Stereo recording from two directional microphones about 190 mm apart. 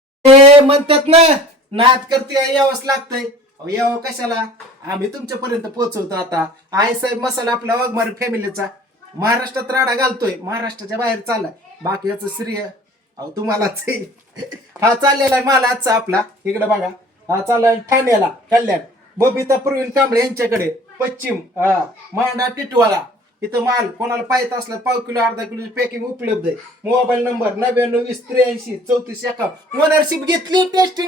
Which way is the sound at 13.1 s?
20° right (ahead or behind).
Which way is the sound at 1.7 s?
20° right (ahead or behind).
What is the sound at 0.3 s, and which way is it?
Speech, 30° right (ahead or behind).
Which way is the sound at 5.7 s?
20° right (ahead or behind).